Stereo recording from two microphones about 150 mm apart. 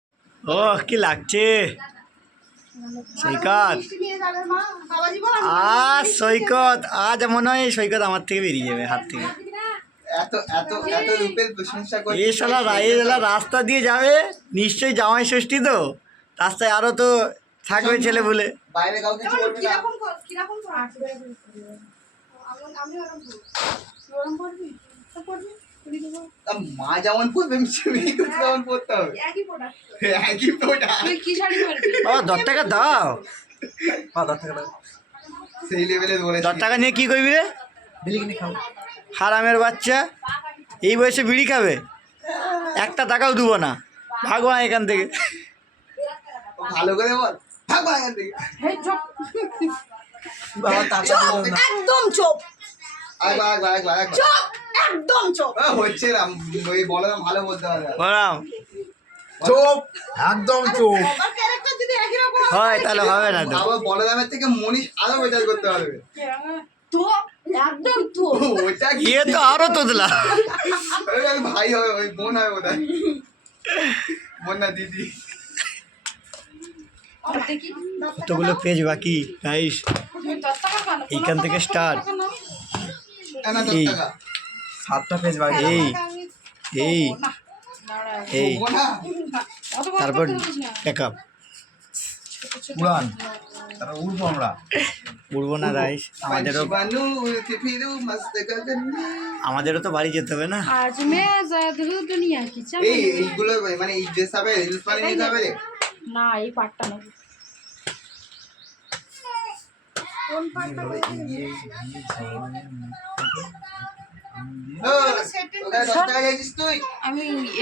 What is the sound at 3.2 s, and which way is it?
Speech, 5° right (ahead or behind).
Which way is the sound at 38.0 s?
35° left (ahead or behind).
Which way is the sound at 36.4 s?
Centre (ahead or behind).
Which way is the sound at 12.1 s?
Centre (ahead or behind).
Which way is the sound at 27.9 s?
35° left (ahead or behind).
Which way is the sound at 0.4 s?
Centre (ahead or behind).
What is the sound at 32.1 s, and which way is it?
Speech, 5° right (ahead or behind).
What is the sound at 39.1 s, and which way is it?
Speech, centre (ahead or behind).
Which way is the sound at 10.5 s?
15° left (ahead or behind).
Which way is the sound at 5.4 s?
Centre (ahead or behind).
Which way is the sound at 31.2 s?
75° left (ahead or behind).